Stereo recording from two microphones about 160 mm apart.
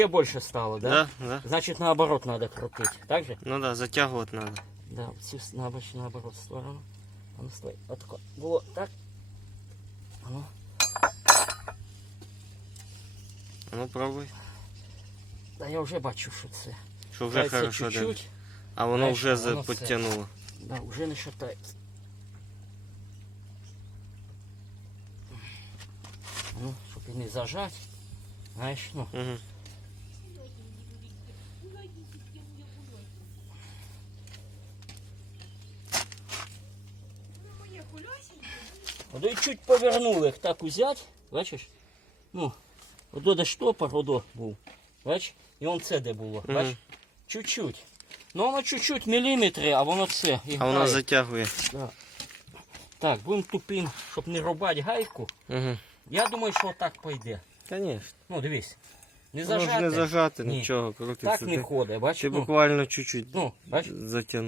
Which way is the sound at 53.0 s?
25° right (ahead or behind).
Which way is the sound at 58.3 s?
25° right (ahead or behind).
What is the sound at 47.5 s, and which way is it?
Speech, 30° right (ahead or behind).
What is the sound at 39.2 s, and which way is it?
Speech, 20° right (ahead or behind).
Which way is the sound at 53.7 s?
5° right (ahead or behind).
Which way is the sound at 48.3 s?
15° right (ahead or behind).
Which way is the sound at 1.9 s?
10° left (ahead or behind).